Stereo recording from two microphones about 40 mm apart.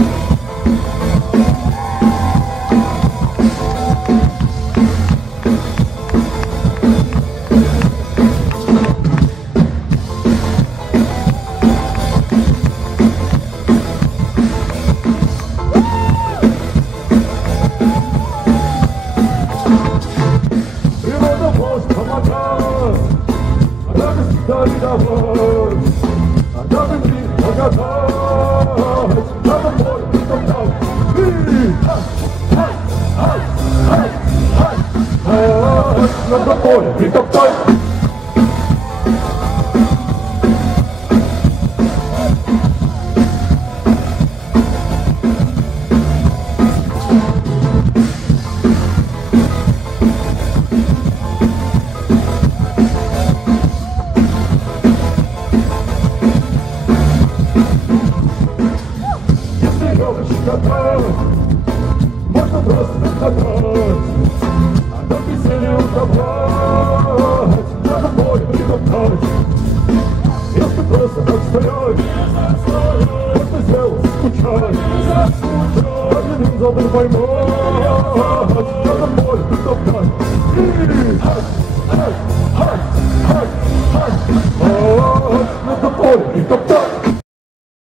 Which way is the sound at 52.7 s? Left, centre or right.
Centre.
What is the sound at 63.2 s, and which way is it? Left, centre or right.
Music, centre.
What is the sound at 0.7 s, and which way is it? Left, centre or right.
Music, centre.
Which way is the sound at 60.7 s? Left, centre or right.
Centre.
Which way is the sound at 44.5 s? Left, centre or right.
Centre.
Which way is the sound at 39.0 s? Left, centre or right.
Centre.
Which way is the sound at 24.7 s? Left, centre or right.
Centre.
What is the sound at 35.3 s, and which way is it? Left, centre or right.
Music, centre.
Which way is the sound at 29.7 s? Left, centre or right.
Left.